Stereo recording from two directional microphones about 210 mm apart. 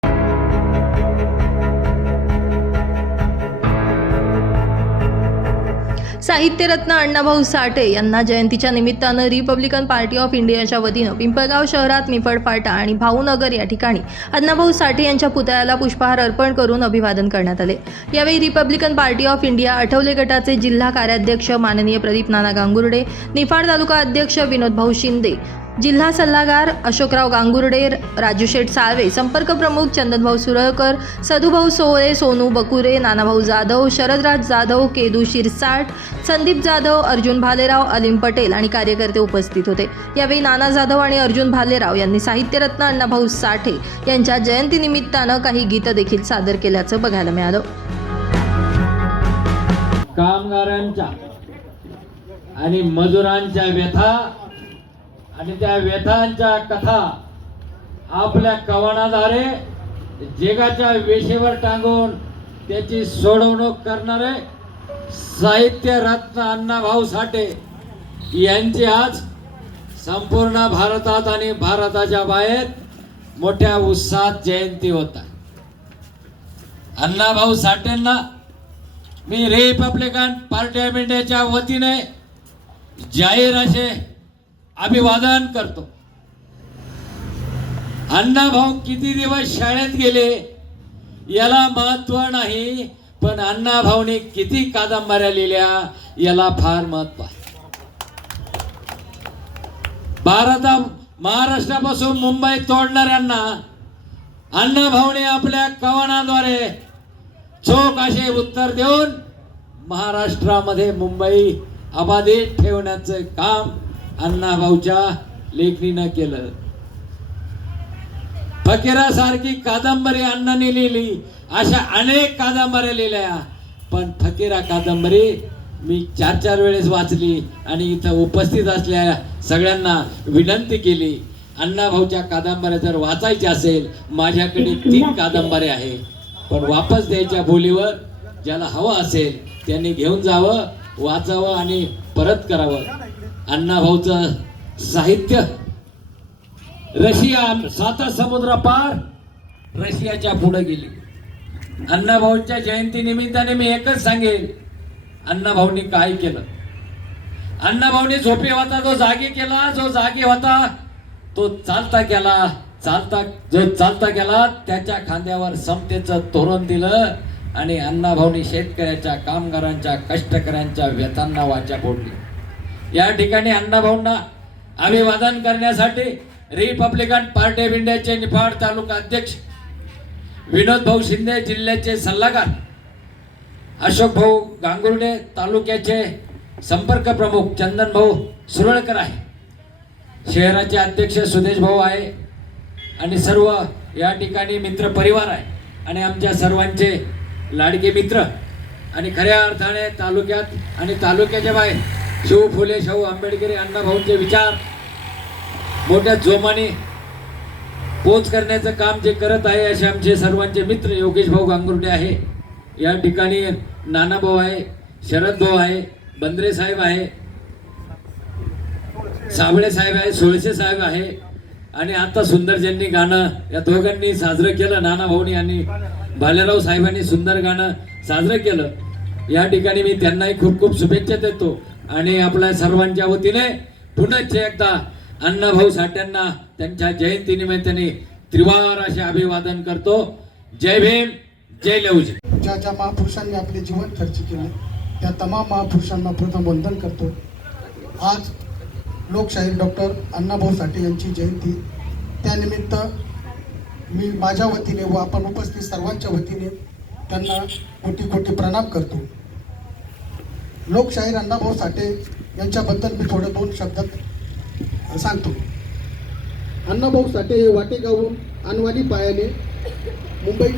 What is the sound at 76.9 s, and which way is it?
Mantra, 20° right (ahead or behind).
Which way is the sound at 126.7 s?
20° right (ahead or behind).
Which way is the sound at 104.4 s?
20° right (ahead or behind).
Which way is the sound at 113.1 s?
20° right (ahead or behind).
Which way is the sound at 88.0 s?
25° right (ahead or behind).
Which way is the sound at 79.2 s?
25° right (ahead or behind).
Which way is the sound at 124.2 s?
20° right (ahead or behind).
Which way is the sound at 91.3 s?
20° right (ahead or behind).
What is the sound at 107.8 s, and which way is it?
Speech, 20° right (ahead or behind).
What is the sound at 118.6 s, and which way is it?
A man's voice, 20° right (ahead or behind).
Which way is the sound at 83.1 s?
25° right (ahead or behind).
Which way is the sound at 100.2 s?
20° right (ahead or behind).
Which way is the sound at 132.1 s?
25° right (ahead or behind).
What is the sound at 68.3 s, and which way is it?
Mantra, 20° right (ahead or behind).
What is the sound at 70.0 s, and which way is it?
Mantra, 20° right (ahead or behind).